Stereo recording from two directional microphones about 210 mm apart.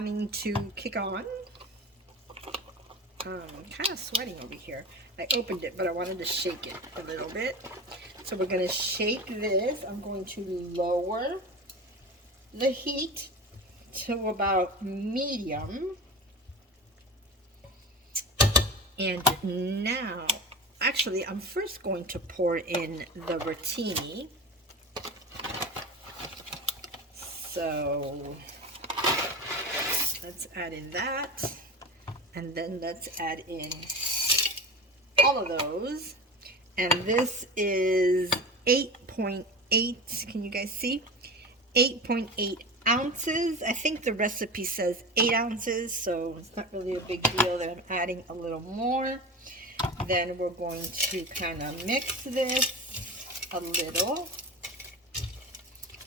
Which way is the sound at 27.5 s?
45° right (ahead or behind).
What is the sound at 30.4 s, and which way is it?
Speech, 50° right (ahead or behind).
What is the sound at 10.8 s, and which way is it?
Speech, 45° right (ahead or behind).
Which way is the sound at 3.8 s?
55° right (ahead or behind).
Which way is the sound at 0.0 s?
50° right (ahead or behind).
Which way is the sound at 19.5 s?
55° right (ahead or behind).